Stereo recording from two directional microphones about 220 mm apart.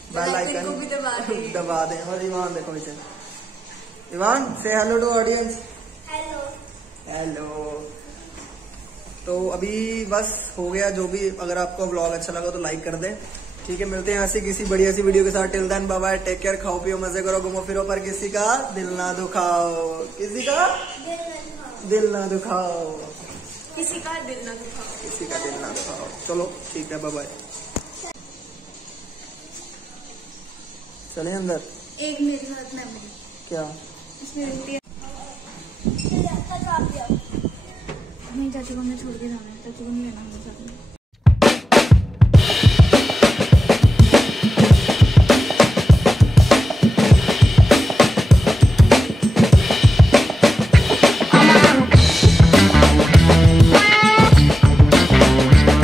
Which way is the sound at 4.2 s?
10° right (ahead or behind).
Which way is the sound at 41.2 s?
Centre (ahead or behind).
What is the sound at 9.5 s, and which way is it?
Speech, 5° left (ahead or behind).